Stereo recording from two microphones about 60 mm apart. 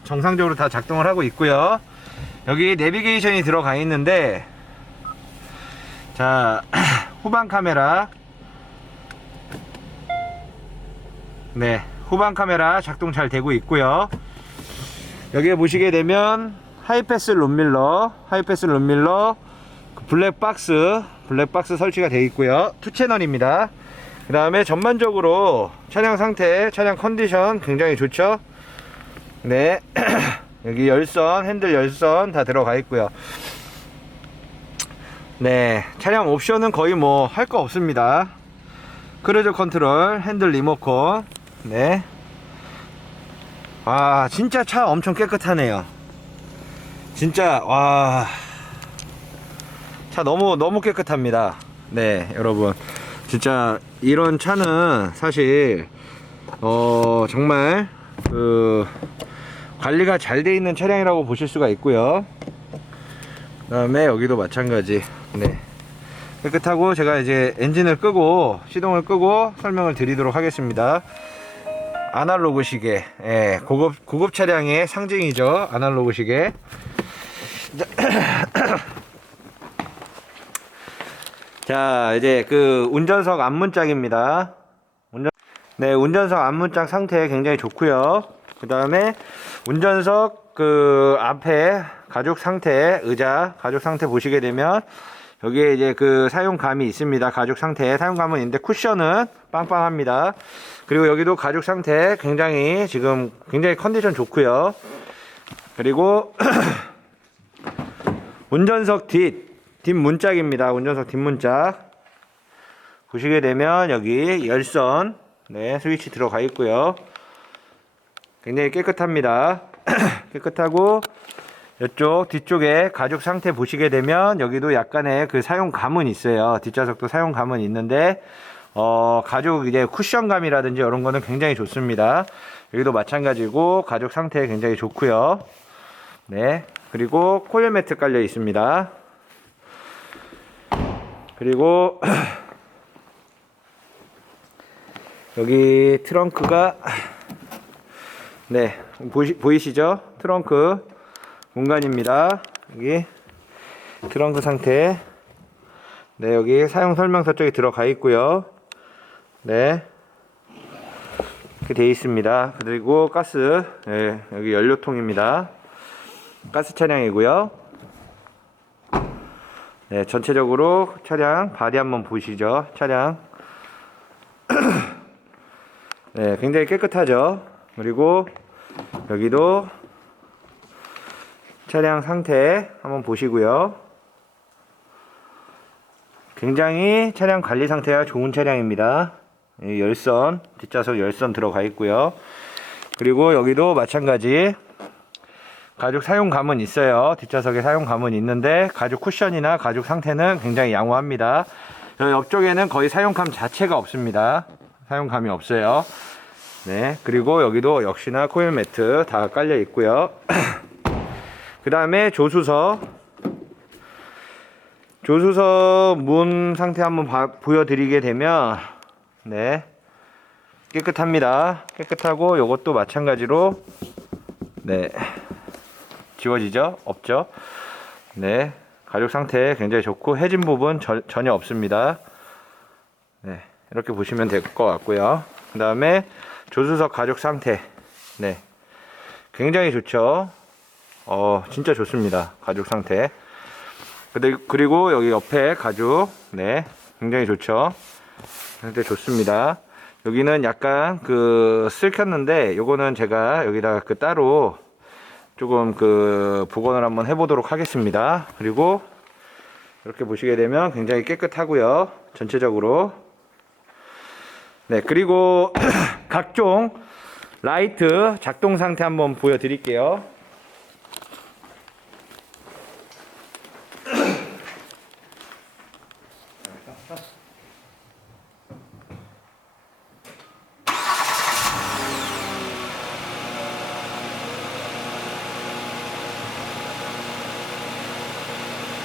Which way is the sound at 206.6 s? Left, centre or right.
Left.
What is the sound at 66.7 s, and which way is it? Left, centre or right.
Speech, centre.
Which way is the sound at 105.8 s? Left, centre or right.
Centre.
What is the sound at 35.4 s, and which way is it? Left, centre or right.
Speech, centre.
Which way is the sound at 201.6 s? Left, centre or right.
Left.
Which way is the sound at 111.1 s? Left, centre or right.
Centre.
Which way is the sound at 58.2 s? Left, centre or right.
Centre.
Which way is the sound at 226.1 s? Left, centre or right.
Centre.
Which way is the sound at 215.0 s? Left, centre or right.
Centre.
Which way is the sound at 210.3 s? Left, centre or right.
Centre.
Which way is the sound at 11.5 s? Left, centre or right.
Centre.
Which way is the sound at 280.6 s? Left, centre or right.
Centre.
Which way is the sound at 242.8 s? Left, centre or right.
Centre.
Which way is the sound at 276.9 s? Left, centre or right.
Centre.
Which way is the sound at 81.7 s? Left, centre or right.
Centre.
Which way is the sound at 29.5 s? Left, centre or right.
Centre.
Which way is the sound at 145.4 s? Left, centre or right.
Left.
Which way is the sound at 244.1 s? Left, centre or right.
Centre.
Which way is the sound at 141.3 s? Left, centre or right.
Centre.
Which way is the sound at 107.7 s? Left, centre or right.
Left.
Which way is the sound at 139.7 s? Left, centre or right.
Centre.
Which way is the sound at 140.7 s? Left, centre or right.
Centre.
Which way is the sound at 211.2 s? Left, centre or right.
Centre.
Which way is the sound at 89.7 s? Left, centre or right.
Centre.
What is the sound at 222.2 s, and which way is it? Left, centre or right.
Speech, left.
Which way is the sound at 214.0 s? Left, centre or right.
Centre.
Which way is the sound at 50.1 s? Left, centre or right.
Centre.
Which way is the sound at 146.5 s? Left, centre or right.
Left.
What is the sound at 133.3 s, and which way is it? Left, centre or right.
Speech, centre.